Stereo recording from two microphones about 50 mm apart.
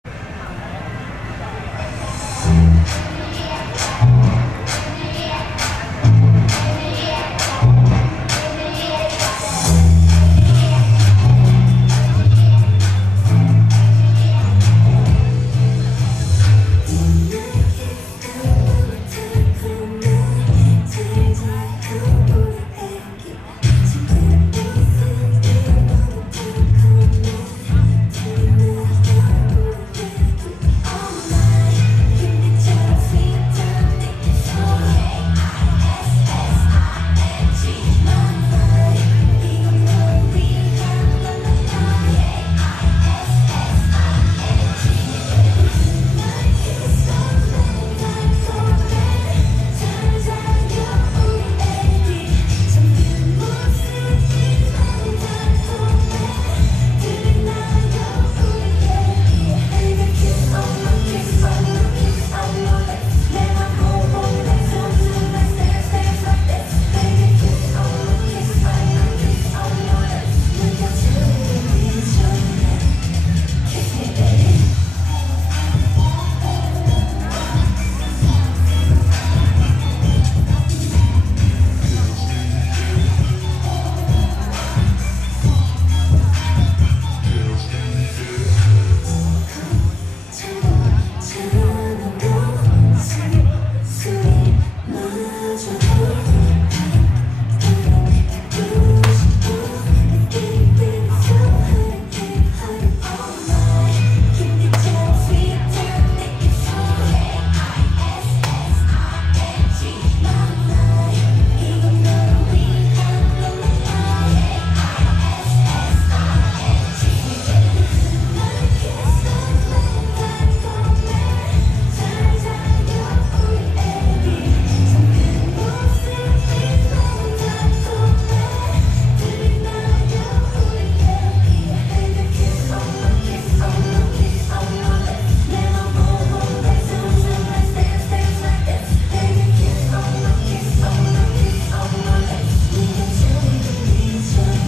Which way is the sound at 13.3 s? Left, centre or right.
Centre.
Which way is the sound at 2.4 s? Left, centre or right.
Centre.